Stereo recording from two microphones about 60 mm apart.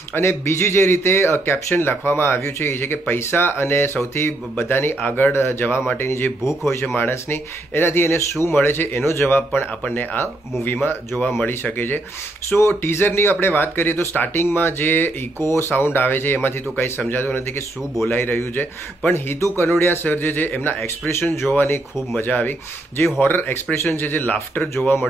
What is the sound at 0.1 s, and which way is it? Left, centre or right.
Speech, left.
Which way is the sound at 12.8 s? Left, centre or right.
Left.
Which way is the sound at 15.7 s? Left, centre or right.
Left.